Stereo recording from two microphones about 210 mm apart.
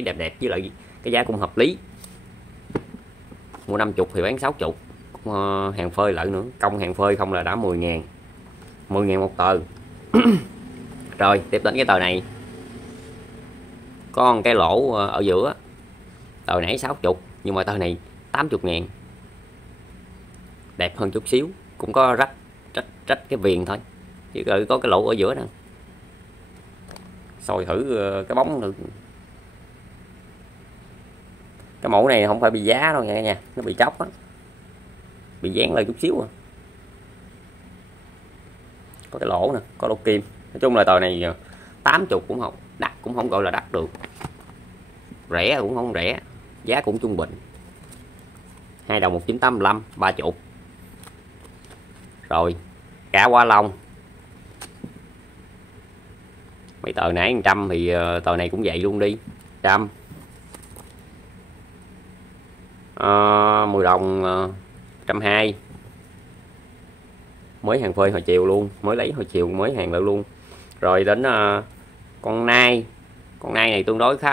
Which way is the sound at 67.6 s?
15° right (ahead or behind).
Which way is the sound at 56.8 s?
Centre (ahead or behind).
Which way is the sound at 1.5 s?
Centre (ahead or behind).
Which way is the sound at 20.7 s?
5° right (ahead or behind).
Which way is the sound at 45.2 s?
Centre (ahead or behind).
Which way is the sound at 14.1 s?
Centre (ahead or behind).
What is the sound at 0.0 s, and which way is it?
Speech, 5° right (ahead or behind).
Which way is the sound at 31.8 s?
10° right (ahead or behind).